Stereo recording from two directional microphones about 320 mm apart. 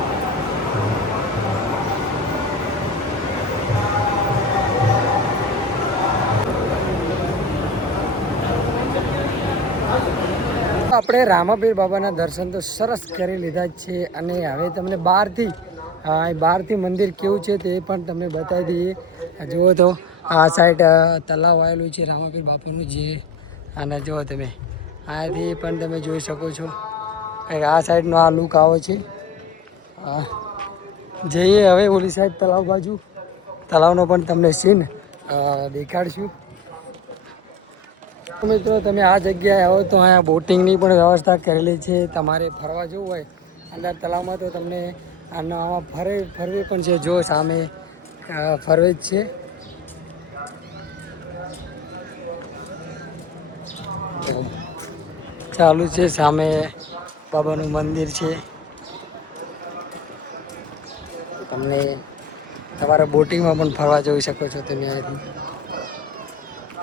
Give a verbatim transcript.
આપણે રામાપીર બાબાના દર્શન તો સરસ કરી લીધા છે અને હવે તમને બહારથી બહારથી મંદિર કેવું છે તે પણ તમને બતાવી દઈએ. જુઓ તો આ સાઈડ તલાવ આવેલું છે રામાપીર બાપાનું, જે અને જુઓ તમે અહીંયાથી પણ તમે જોઈ શકો છો. આ સાઈડનો આ લુક આવે છે. જઈએ હવે ઓલી સાઈડ તલાવ બાજુ, તલાવનો પણ તમને સીન દેખાડશું. મિત્રો તમે આ જગ્યાએ આવો તો અહીંયા બોટિંગની પણ વ્યવસ્થા કરેલી છે. તમારે ફરવા જવું હોય અંદર તલાવમાં તો તમને આનો આમાં ફરે ફરવી પણ છે. જો સામે ફરવે જ છે. ચાલુ છે, સામે બાબાનું મંદિર છે. તમને તમારા બોટિંગમાં પણ ફરવા જઈ શકો છો તમે અહીંયાથી.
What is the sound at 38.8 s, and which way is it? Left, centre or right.
Speech, centre.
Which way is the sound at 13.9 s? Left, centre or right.
Centre.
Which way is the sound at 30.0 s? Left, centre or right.
Centre.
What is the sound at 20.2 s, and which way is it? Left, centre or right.
A woman's voice, centre.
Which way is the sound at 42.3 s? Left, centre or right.
Right.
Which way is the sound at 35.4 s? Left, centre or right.
Centre.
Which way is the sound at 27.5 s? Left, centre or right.
Centre.